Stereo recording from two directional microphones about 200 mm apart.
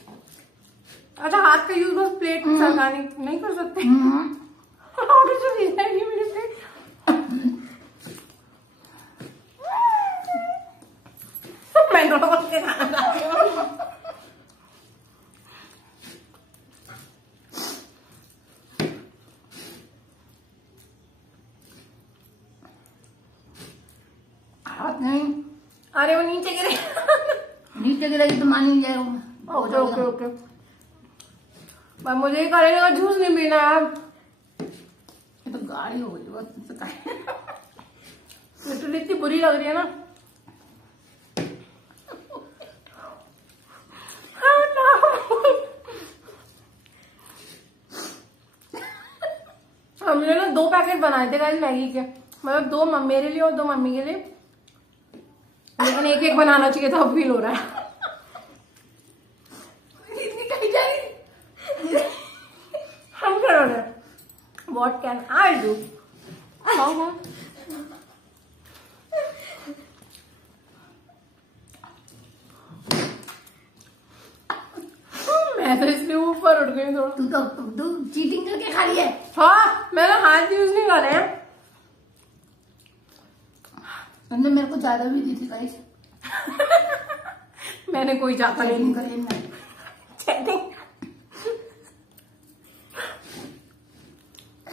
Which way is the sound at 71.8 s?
20° left (ahead or behind).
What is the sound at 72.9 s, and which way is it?
Door, 20° left (ahead or behind).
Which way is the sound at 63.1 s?
5° right (ahead or behind).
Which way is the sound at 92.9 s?
5° right (ahead or behind).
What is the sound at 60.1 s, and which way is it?
Chuckle, 15° left (ahead or behind).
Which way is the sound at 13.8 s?
15° left (ahead or behind).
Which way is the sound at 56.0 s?
5° right (ahead or behind).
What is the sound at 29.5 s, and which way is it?
A woman's voice, 5° right (ahead or behind).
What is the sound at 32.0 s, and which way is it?
A woman's voice, 5° right (ahead or behind).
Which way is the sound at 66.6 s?
25° left (ahead or behind).